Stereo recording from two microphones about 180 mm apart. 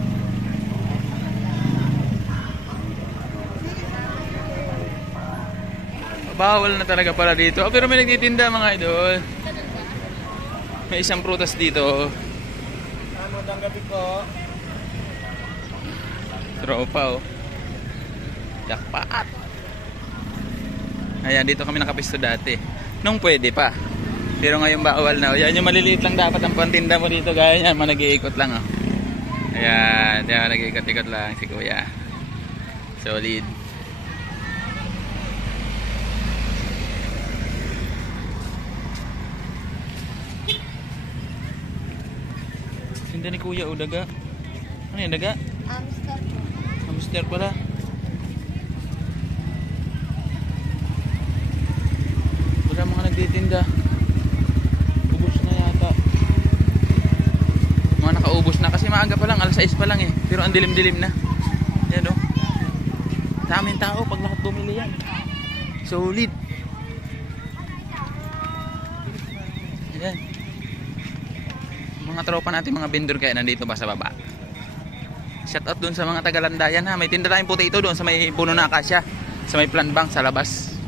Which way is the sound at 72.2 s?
15° left (ahead or behind).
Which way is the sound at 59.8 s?
20° left (ahead or behind).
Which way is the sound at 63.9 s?
35° left (ahead or behind).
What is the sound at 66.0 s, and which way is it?
Speech, 20° left (ahead or behind).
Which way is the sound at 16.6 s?
20° left (ahead or behind).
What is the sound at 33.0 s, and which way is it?
Speech, 5° left (ahead or behind).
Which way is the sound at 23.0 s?
25° left (ahead or behind).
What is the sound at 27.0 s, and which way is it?
Speech, 40° left (ahead or behind).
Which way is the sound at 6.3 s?
15° left (ahead or behind).